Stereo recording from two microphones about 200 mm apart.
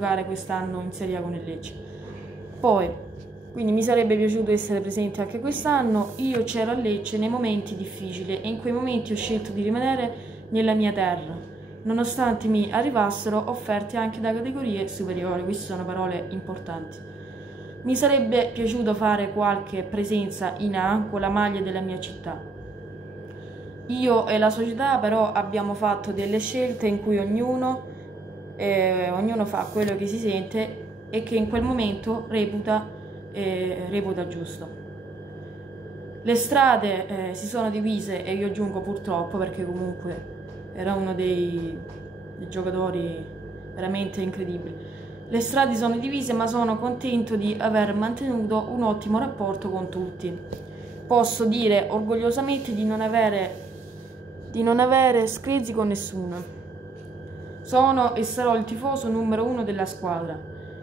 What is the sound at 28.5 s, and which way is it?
A woman's voice, 10° right (ahead or behind).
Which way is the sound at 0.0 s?
5° right (ahead or behind).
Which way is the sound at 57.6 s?
5° right (ahead or behind).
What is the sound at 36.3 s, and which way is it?
A woman's voice, 5° right (ahead or behind).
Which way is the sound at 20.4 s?
5° right (ahead or behind).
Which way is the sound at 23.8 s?
5° right (ahead or behind).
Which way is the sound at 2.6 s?
10° right (ahead or behind).